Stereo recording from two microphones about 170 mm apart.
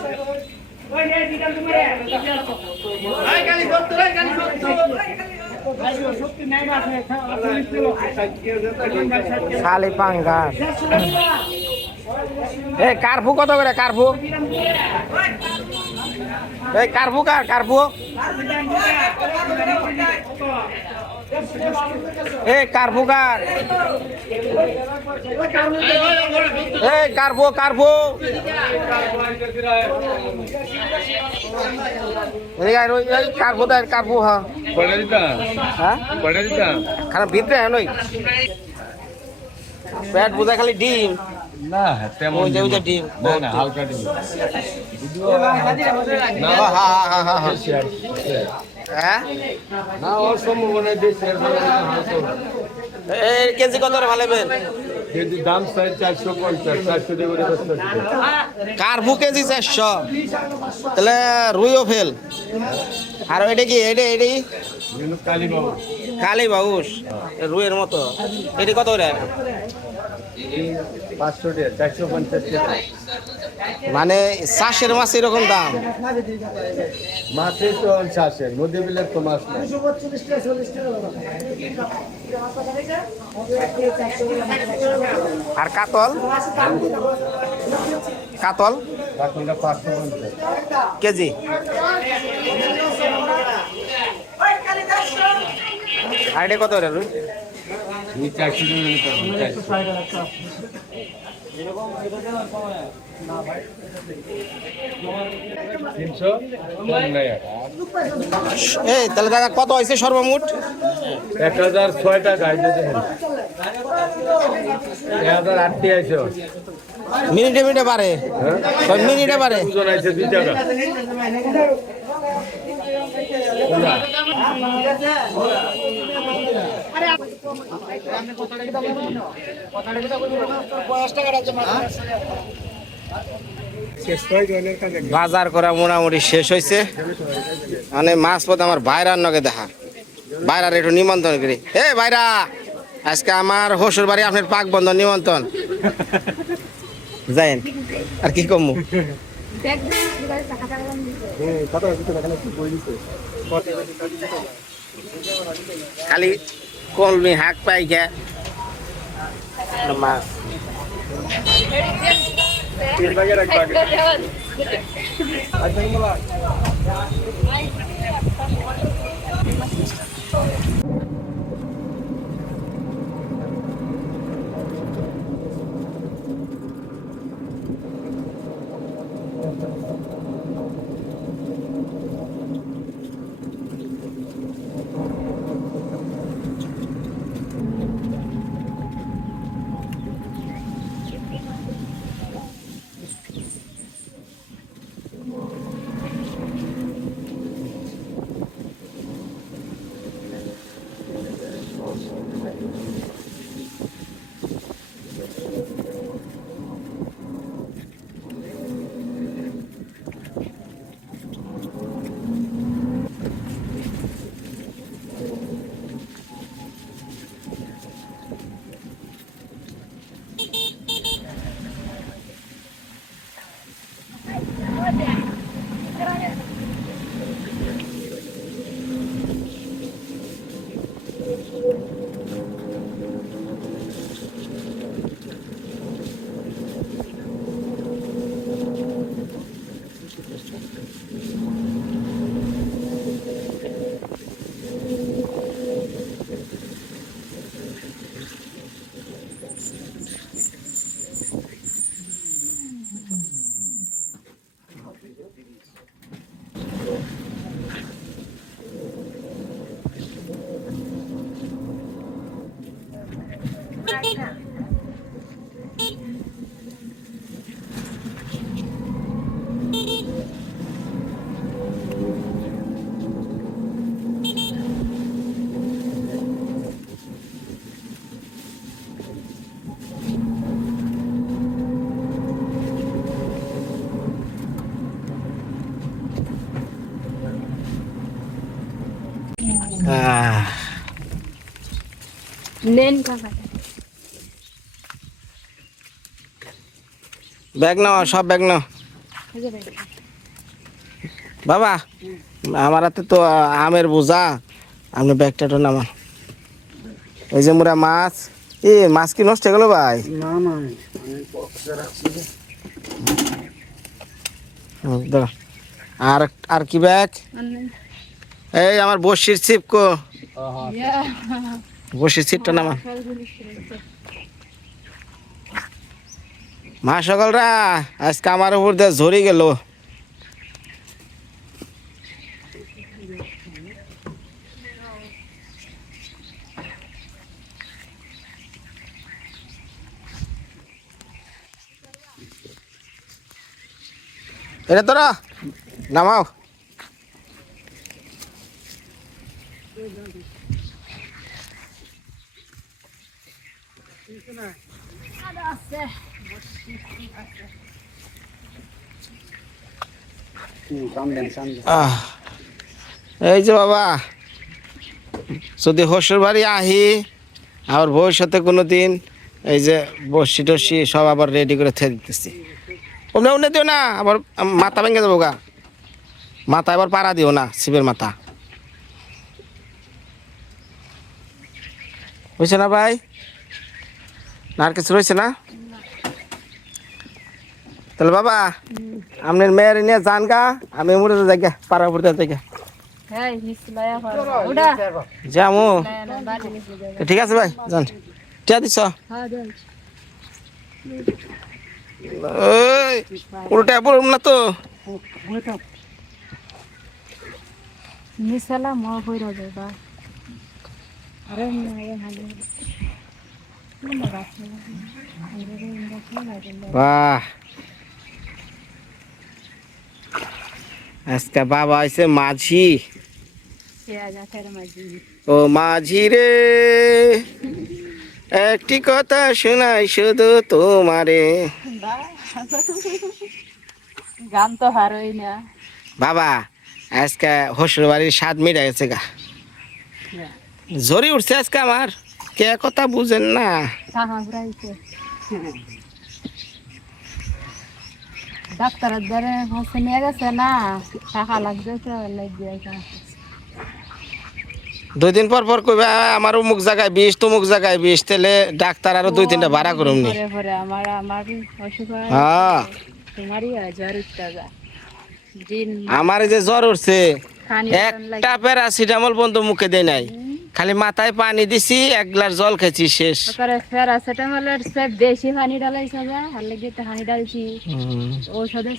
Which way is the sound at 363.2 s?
10° right (ahead or behind).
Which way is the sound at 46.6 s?
5° right (ahead or behind).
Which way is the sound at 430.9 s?
15° left (ahead or behind).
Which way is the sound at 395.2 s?
5° left (ahead or behind).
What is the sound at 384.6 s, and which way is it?
Speech, 10° right (ahead or behind).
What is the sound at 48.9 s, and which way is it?
A man's voice, centre (ahead or behind).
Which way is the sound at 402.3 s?
20° right (ahead or behind).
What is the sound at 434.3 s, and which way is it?
A woman's voice, 20° right (ahead or behind).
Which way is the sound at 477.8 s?
20° left (ahead or behind).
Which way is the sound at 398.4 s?
5° left (ahead or behind).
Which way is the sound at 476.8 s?
35° left (ahead or behind).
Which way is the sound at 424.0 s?
35° right (ahead or behind).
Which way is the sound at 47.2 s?
10° left (ahead or behind).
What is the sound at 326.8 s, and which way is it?
Speech, centre (ahead or behind).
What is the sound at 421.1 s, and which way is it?
Speech, 10° left (ahead or behind).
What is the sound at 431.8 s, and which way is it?
Speech, 20° right (ahead or behind).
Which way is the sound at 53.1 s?
Centre (ahead or behind).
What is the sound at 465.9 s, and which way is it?
A man's voice, 5° left (ahead or behind).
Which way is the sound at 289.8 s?
Centre (ahead or behind).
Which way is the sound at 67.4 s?
10° left (ahead or behind).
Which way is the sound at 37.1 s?
5° left (ahead or behind).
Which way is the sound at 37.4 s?
5° right (ahead or behind).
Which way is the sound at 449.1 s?
10° right (ahead or behind).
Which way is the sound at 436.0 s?
20° left (ahead or behind).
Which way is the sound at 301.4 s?
5° left (ahead or behind).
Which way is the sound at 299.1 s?
10° right (ahead or behind).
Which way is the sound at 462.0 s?
Centre (ahead or behind).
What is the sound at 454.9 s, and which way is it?
A man's voice, centre (ahead or behind).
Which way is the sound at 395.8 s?
10° right (ahead or behind).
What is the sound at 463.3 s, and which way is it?
Speech, 65° right (ahead or behind).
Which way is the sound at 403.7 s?
20° right (ahead or behind).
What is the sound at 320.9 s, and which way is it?
Speech, 25° right (ahead or behind).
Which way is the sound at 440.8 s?
20° left (ahead or behind).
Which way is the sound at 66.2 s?
Centre (ahead or behind).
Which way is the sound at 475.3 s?
30° left (ahead or behind).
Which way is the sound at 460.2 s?
35° right (ahead or behind).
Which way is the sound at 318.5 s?
Centre (ahead or behind).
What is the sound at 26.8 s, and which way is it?
Speech, centre (ahead or behind).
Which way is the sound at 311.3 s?
20° right (ahead or behind).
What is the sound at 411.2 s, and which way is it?
Speech, 10° left (ahead or behind).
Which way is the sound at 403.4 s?
5° right (ahead or behind).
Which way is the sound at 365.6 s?
5° right (ahead or behind).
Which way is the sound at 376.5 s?
5° right (ahead or behind).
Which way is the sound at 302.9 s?
15° right (ahead or behind).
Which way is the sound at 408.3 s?
Centre (ahead or behind).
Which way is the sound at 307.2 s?
15° right (ahead or behind).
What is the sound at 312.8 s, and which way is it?
Bird, 35° right (ahead or behind).